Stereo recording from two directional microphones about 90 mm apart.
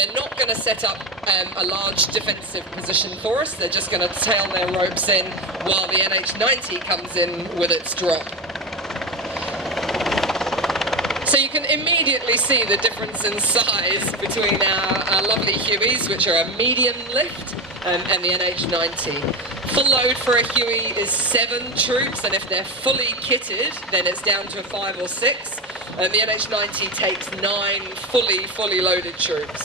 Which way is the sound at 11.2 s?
15° right (ahead or behind).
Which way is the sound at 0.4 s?
15° right (ahead or behind).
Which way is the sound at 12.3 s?
15° right (ahead or behind).